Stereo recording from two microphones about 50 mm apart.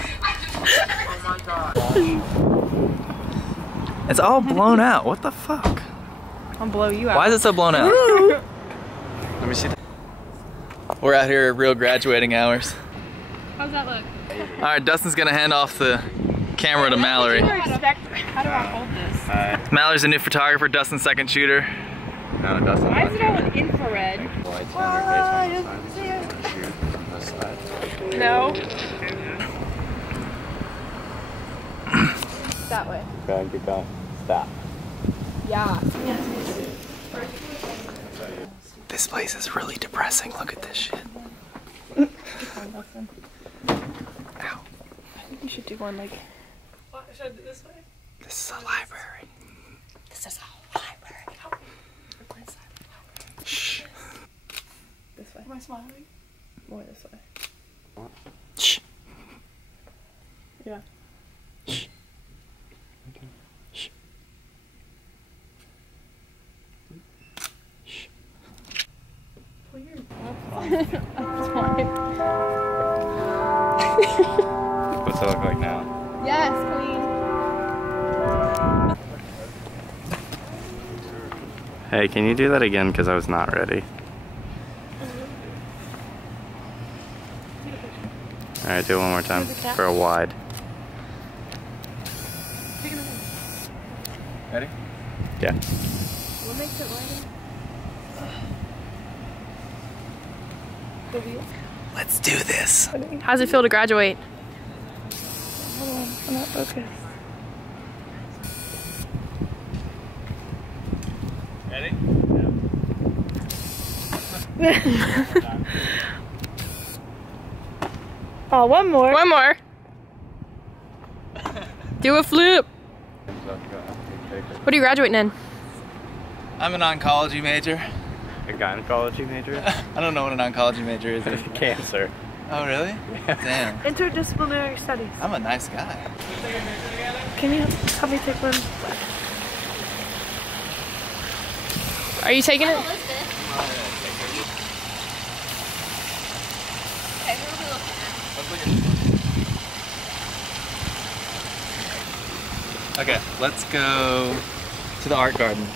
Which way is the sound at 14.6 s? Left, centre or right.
Centre.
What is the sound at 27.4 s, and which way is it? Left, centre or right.
Speech, right.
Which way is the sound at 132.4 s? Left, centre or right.
Centre.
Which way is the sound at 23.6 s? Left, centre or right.
Centre.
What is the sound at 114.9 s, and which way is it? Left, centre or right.
Speech, centre.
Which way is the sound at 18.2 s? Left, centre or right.
Centre.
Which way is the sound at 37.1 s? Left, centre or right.
Centre.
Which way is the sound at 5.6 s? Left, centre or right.
Centre.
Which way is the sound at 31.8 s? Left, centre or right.
Right.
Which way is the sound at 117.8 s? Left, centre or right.
Centre.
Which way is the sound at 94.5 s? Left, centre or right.
Left.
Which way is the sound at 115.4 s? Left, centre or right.
Right.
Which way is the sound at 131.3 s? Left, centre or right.
Left.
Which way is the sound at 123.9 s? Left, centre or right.
Centre.